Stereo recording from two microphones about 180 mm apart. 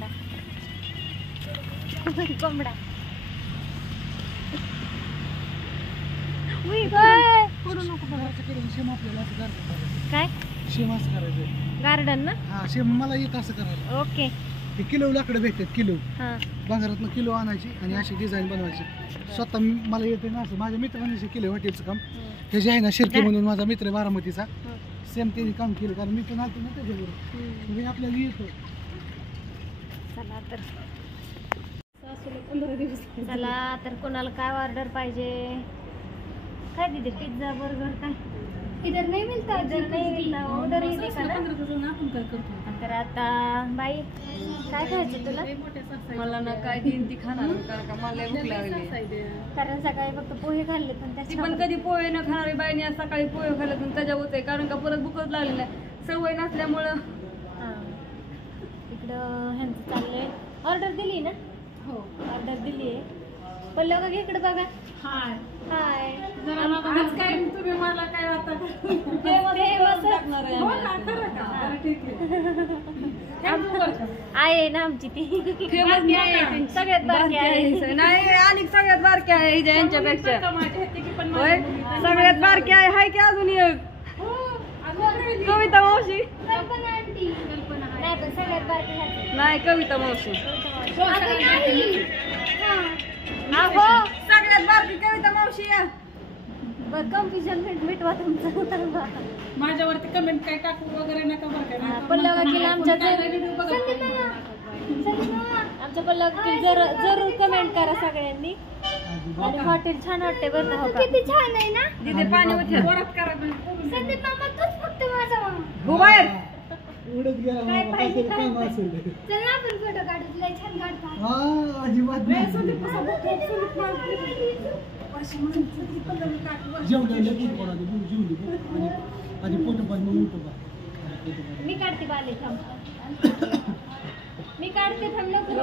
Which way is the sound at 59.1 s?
25° right (ahead or behind).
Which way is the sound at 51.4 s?
5° right (ahead or behind).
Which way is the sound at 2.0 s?
10° left (ahead or behind).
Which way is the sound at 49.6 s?
20° right (ahead or behind).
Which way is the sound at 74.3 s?
5° right (ahead or behind).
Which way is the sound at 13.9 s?
10° left (ahead or behind).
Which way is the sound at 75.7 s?
50° left (ahead or behind).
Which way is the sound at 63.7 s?
40° right (ahead or behind).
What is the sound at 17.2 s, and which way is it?
Speech, 25° right (ahead or behind).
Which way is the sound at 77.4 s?
40° left (ahead or behind).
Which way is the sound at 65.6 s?
45° right (ahead or behind).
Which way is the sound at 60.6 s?
25° right (ahead or behind).